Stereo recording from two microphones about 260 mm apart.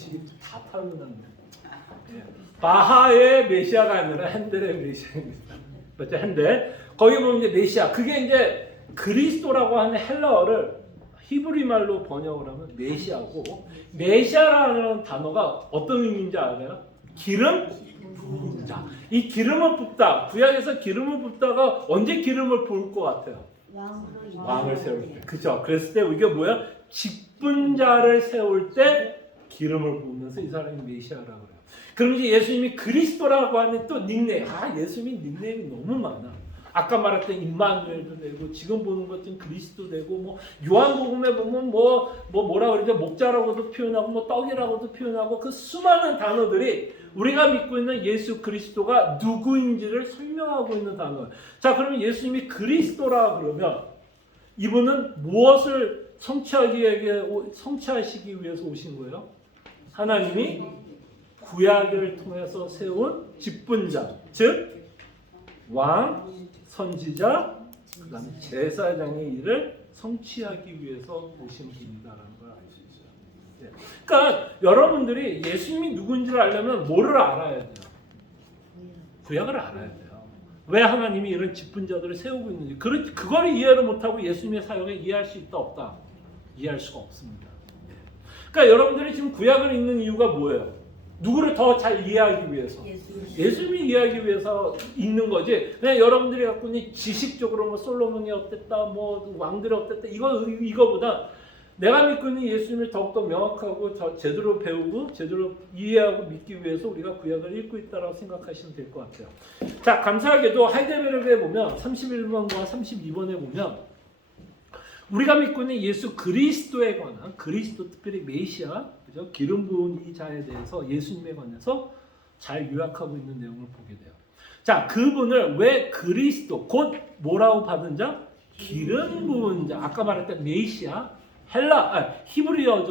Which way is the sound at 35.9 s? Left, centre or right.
Centre.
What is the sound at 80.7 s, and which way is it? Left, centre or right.
A man's voice, centre.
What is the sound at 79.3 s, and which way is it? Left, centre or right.
A man's voice, centre.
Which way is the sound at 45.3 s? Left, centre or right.
Centre.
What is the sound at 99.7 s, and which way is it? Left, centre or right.
A man's voice, centre.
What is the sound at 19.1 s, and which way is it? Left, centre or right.
A man's voice, centre.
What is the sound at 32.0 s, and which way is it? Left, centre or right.
Speech, centre.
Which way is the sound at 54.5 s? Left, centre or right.
Centre.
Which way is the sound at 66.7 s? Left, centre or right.
Centre.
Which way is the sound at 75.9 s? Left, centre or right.
Centre.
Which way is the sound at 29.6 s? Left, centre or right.
Centre.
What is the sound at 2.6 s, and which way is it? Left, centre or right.
A man's voice, centre.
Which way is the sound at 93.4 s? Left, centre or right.
Centre.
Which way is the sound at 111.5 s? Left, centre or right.
Centre.